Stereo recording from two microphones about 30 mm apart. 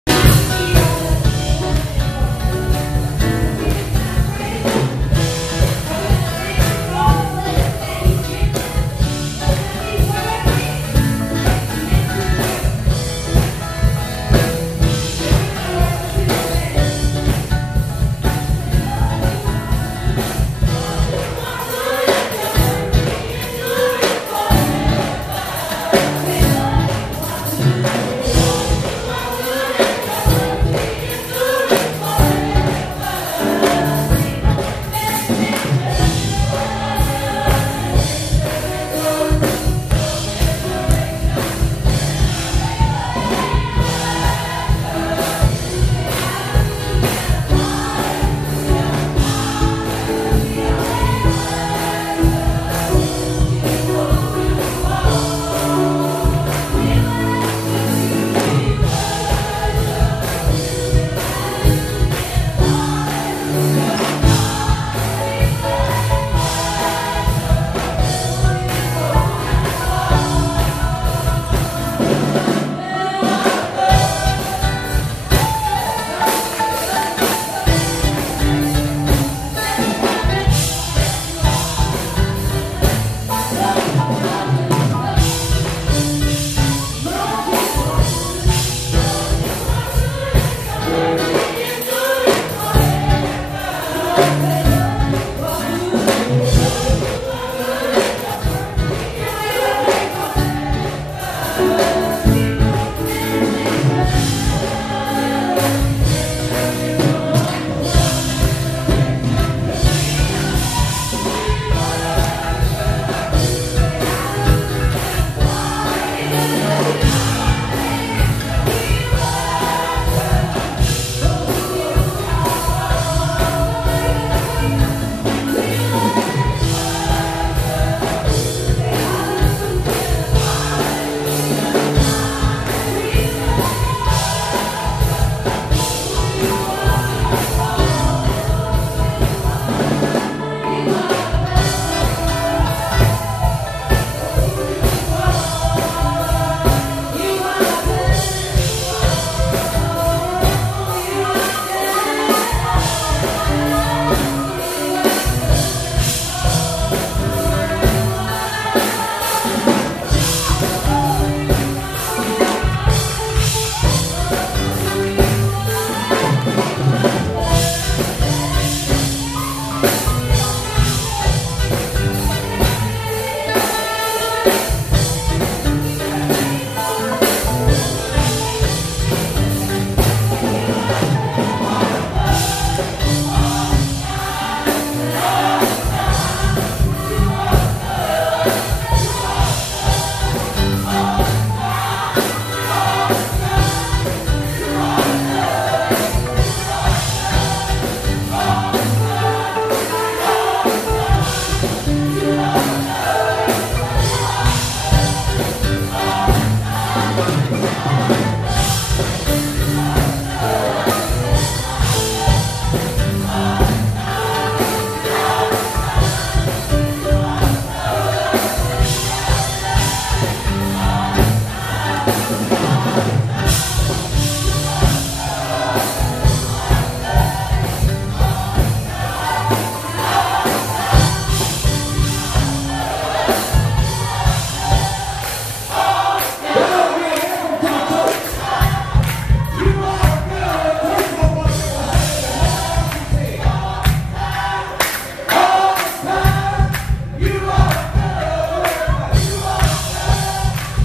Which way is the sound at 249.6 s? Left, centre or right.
Left.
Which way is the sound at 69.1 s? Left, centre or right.
Centre.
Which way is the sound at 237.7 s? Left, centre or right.
Centre.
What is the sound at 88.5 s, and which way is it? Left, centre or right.
Music, left.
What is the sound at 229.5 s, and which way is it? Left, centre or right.
Music, centre.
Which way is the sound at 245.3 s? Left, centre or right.
Centre.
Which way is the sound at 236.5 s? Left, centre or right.
Centre.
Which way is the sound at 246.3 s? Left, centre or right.
Centre.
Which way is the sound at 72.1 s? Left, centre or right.
Left.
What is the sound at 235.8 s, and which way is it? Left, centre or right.
Choir, centre.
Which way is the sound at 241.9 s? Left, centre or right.
Centre.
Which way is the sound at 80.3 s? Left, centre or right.
Left.